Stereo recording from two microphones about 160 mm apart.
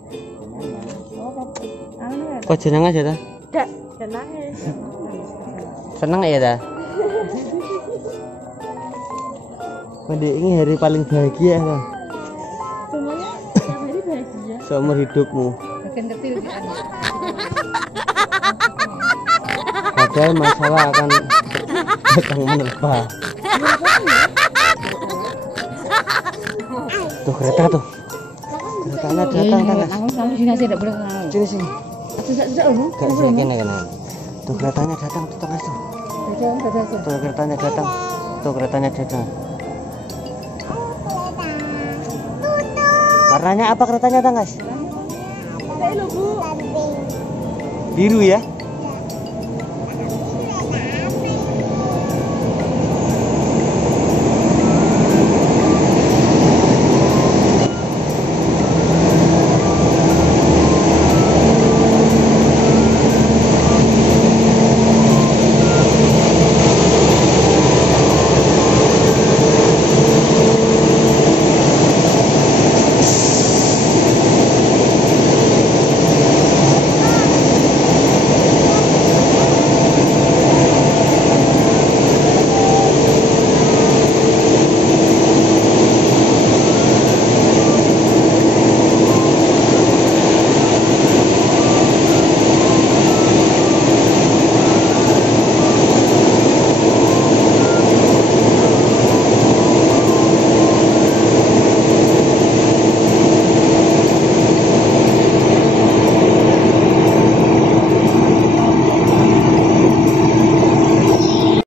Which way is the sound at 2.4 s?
Centre (ahead or behind).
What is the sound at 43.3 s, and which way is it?
Speech, 10° left (ahead or behind).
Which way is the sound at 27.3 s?
5° right (ahead or behind).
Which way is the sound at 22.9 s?
Centre (ahead or behind).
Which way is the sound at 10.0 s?
20° left (ahead or behind).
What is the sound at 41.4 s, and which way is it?
Music, 30° right (ahead or behind).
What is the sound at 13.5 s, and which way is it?
Music, 10° left (ahead or behind).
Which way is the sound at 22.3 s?
5° left (ahead or behind).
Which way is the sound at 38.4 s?
Centre (ahead or behind).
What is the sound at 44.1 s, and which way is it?
Speech, centre (ahead or behind).